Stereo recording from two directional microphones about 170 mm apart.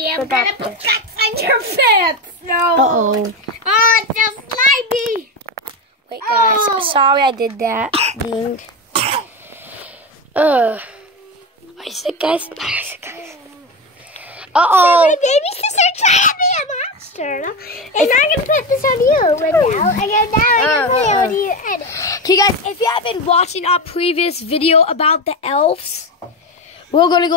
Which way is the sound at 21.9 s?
20° left (ahead or behind).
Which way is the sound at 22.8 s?
30° left (ahead or behind).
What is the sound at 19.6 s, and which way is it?
A child's voice, 45° left (ahead or behind).